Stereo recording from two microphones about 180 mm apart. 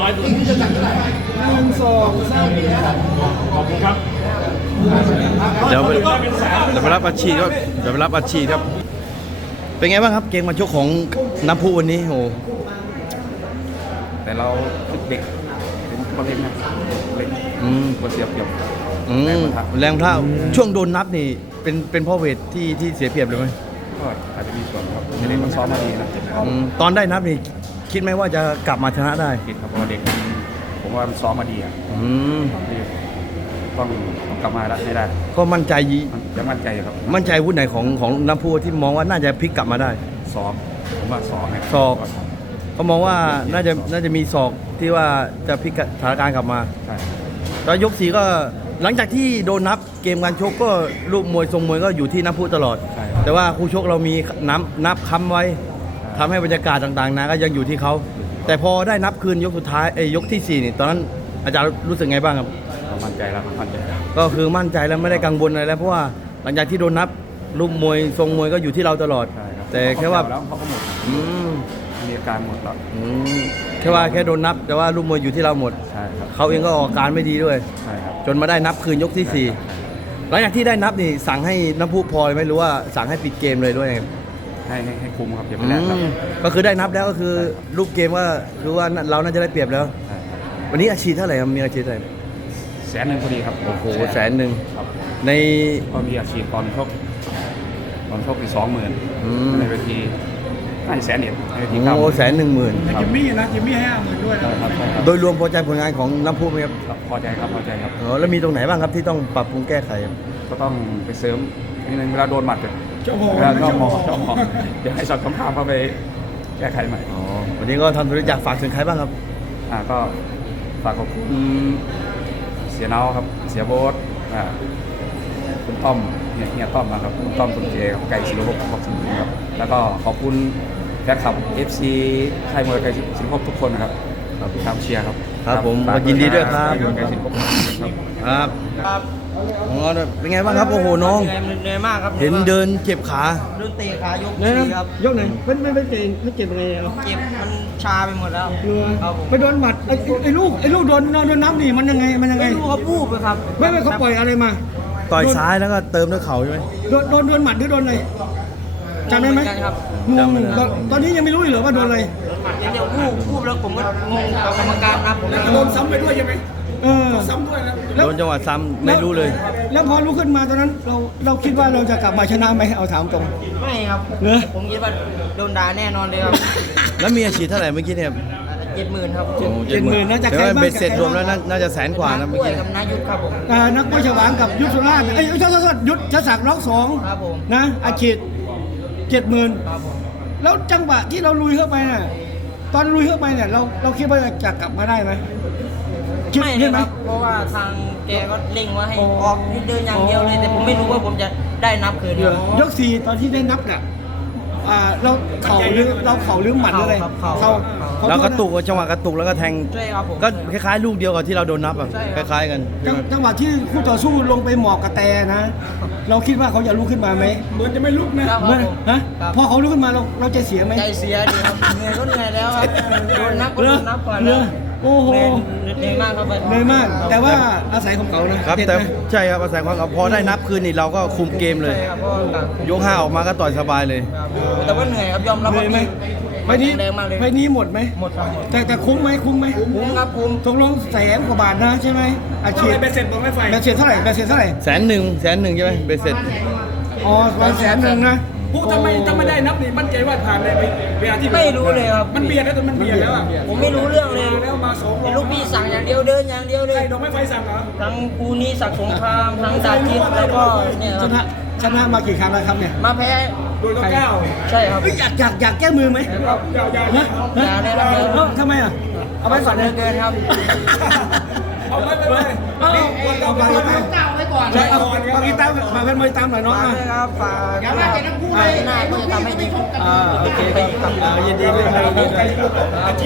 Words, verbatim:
นี่จะจัดเท่าไหร่หนึ่งสองสามขอบคุณครับเดี๋ยวเดี๋ยวไปรับอาชีพครับเดี๋ยวไปรับอาชีพครับเป็นไงบ้างครับเกมมาชกของน้ำพุวันนี้โหแต่เราเด็กเป็นคนเล่นนะเล่นอืมกว่าเสียเปรียบอืมแรงเท่าช่วงโดนนับนี่เป็นเป็นพ่อเวทที่ที่เสียเปรียบเลยไหมก็อาจจะมีส่วนครับเด็กมันซ้อมมาดีนะตอนได้นับนี่คิดไหมว่าจะกลับมาชนะได้คิดครับเพราะเด็กผมว่ามันซ้อมมาดีอ่ะต้องกลับมาได้ให้ได้ก็มั่นใจจะมั่นใจครับมั่นใจวุฒิไหนของของน้ำพุที่มองว่าน่าจะพลิกกลับมาได้สอบผมว่าสอบสอบเขามองว่าน่าจะน่าจะมีศอกที่ว่าจะพลิกสถานการณ์กลับมาใช่ตอนยกสี่ก็หลังจากที่โดนนับเกมการชกก็รูปมวยทรงมวยก็อยู่ที่น้ำพุตลอดแต่ว่าคู่ชกเรามีน้ำนับค้ำไว้ทำให้บรรยากาศต่างๆนะก็ยังอยู่ที่เขาแต่พอได้นับคืนยกสุดท้ายไอ้ยกที่สี่นี่ตอนนั้นอาจารย์รู้สึกไงบ้างครับมั่นใจแล้วมั่นใจก็คือมั่นใจแล้วไม่ได้กังวลอะไรแล้วเพราะว่าหลังจากที่โดนนับรูปมวยทรงมวยก็อยู่ที่เราตลอดแต่แค่ว่าเขาก็หมดมีอาการหมดแล้วแค่ว่าแค่โดนนับแต่ว่ารูปมวยอยู่ที่เราหมดเขาเองก็ออกอาการไม่ดีด้วยจนมาได้นับคืนยกที่สี่หลังจากที่ได้นับนี่สั่งให้น้ำพุพอเลยไม่รู้ว่าสั่งให้ปิดเกมเลยด้วยให้ให้คุมครับอย่าไปแลกครับก็คือได้นับแล้วก็คือรูปเกมว่าคือว่าเราน่าจะได้เปรียบแล้ววันนี้อาชีพเท่าไหร่ครับมีอาชีพเท่าไหร่แสนหนึ่งพอดีครับโอ้โหแสนหนึ่งในก็มีอาชีพตอนชกตอนชกอีกสองหมื่นในเวทีให้แสนเอ็ดในเวทีเก้าโอ้แสนหนึ่งหมื่นจิมมี่นะจิมมี่ให้ห้าหมื่นด้วยนะครับโดยรวมพอใจผลงานของน้ำพุไหมครับพอใจครับพอใจครับแล้วมีตรงไหนบ้างครับที่ต้องปรับปรุงแก้ไขก็ต้องไปเสริมนิดนึงเวลาโดนหมัดเลยเจ้าหอเจ้าหอเจ้าหอเดี๋ยวให้สอดคำถามเข้าไปแก้ไขใหม่อ๋อวันนี้ก็ทำธุรกิจฝากถึงใครบ้างครับอ่าก็ฝากขอบคุณเสียเนาครับเสียโบ๊ทอ่าคุณต้อมเนี่ยเฮียต้อมนะครับคุณต้อมคุณเจไก่ศิลปภพขอบคุณครับแล้วก็ขอบคุณแฟนคลับ เอฟ ซี ค่ายมวยไก่ศิลปภพทุกคนนะครับตามเชียร์ครับครับผมยินดีด้วยครับไก่ศิลปภพครับครับเป็นไงบ้างครับโอ้โหน้องเหนื่อยมากครับเห็นเดินเจ็บขาโดนเตะขายกสี่ครับยกไหนไม่ไม่ไม่เจ็บไม่เจ็บไงครับเจ็บมันชาไปหมดแล้วครับไปโดนหมัดไอ้ไอ้ลูกไอ้ลูกโดนโดนน้ำนี่มันยังไงมันยังไงลูกเขาปูบเลยครับไม่ไม่เขาปล่อยอะไรมาต่อยซ้ายแล้วก็เติมด้วยเข่าใช่ไหมโดนโดนโดนหมัดหรือโดนอะไรจำได้ไหมงงตอนนี้ยังไม่รู้เลยเหรอว่าโดนอะไรยังยังปูบปูบแล้วผมก็งงกับกรรมการครับโดนซ้ำไปด้วยใช่ไหมเออซ้ำด้วยแล้วโดนจังหวะซ้ำไม่รู้เลยแล้วพอลุกขึ้นมาตอนนั้นเราเราคิดว่าเราจะกลับมาชนะไหมเอาถามตรงไม่ครับเนอะผมคิดว่าโดนด่าแน่นอนเลยครับแล้วมีอาชีพเท่าไหร่เมื่อกี้เนี่ยเจ็ดหมื่นครับเจ็ดหมื่นน่าจะแค่เบ็ดเสร็จรวมแล้วน่าจะแสนกว่านะเมื่อกี้กับนายุทธครับผมนักมวยฉวางกับยุทธสุราษฎร์เอ้ยยุทธสุราษฎร์ยุทธศักดิ์ล็อกสองนะอาชีพเจ็ดหมื่นแล้วจังหวะที่เราลุยเข้าไปน่ะตอนลุยเข้าไปเนี่ยเราเราคิดว่าจะกลับมาได้ไหมไม่เลยครับเพราะว่าทางแกก็เล็งว่าให้ออกให้เดินอย่างเดียวเลยแต่ผมไม่รู้ว่าผมจะได้นับคืนยกสี่ตอนที่ได้นับเนี่ยเราเข่าหรือเราเข่าหรือหมัดอะไรเข่าเรากระตุกจังหวะกระตุกแล้วก็แทงก็คล้ายๆลูกเดียวกับที่เราโดนนับอ่ะคล้ายๆกันจังหวะที่คู่ต่อสู้ลงไปหมอบกระแตนะเราคิดว่าเขาจะลุกขึ้นมาไหมเหมือนจะไม่ลุกนะฮะพอเขาลุกขึ้นมาเราเราจะเสียไหมใจเสียดีครับเหนื่อยก็เหนื่อยแล้วครับโดนนับก็โดนนับก่อนเลยโอ้โหเหนื่อยมากครับเหนื่อยมากแต่ว่าอาศัยของเขานะครับแต่ใช่ครับอาศัยของเขาพอได้นับคืนนี่เราก็คุมเกมเลยยกห้าออกมาก็ต่อยสบายเลยแต่ว่าเหนื่อยครับยอมรับว่าไปนี้ไปนี้หมดไหมหมดครับแต่แต่คุ้มไหมคุ้มไหมคุ้มครับคุ้มตกลงแสนกว่าบาทนะใช่ไหมอาชีพเบสเซ็ตบอกไม่ไฟเบสเซ็ตเท่าไหร่เบสเซ็ตเท่าไหร่แสนหนึ่งแสนหนึ่งใช่ไหมเบสเซ็ตอ๋อวันแสนหนึ่งนะผู้ทำไมถ้าไม่ได้นับนี่มั่นใจว่าผ่านเลยเวลาที่ไม่รู้เลยครับมันเบียดแล้วแต่มันเบียดแล้วอ่ะผมไม่รู้เรื่องเลยแล้วมาสองลูกพี่สั่งอย่างเดียวเดินอย่างเดียวเลยดอกไม้ไฟสั่งเหรอทั้งปูนี้ศักดิ์สงครามทั้งดาจิตแล้วก็เนี่ยชนะชนะมากี่ครั้งแล้วครับเนี่ยมาแพ้โดนเก้าใช่ครับอยากอยากอยากแก้มือไหมอยากอยากนะอยากเลยครับทำไมอ่ะเอาไปฝันเกินครับเอาไปไปเอาไปเอาไปเก้าไว้ก่อนใช่ก่อนฝากกีตาร์ฝากเป็นมวยตามหน่อยน้องนะครับฝากอย่ามาเจ็บน้ำพุเลยหน้าก็จะทำให้ดีอ่าโอเคครับยินดีด้วยครับ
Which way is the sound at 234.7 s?
15° left (ahead or behind).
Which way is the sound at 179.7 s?
70° left (ahead or behind).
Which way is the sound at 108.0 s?
15° left (ahead or behind).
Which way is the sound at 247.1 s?
90° left.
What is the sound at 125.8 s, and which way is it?
A man's voice, 15° left (ahead or behind).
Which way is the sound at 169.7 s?
85° left.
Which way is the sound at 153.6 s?
75° left (ahead or behind).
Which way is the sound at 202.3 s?
85° left.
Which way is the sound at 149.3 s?
60° left (ahead or behind).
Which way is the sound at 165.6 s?
90° left.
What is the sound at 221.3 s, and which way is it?
A man's voice, 90° left.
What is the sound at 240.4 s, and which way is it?
A woman's voice, 90° left.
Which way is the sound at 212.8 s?
90° left.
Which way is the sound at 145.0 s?
65° left (ahead or behind).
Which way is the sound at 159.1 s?
90° left.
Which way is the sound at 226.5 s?
90° left.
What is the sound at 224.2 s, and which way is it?
A man's voice, 90° left.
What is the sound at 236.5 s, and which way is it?
A woman's voice, 90° left.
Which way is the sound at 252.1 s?
90° left.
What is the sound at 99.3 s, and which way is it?
A man's voice, 20° left (ahead or behind).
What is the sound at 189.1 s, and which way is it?
A man's voice, 90° left.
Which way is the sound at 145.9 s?
50° left (ahead or behind).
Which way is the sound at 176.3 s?
75° left (ahead or behind).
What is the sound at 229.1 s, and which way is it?
A man's voice, 5° left (ahead or behind).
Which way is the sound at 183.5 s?
85° left.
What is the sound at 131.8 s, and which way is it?
A man's voice, 15° left (ahead or behind).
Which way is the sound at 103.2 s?
90° left.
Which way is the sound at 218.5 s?
90° left.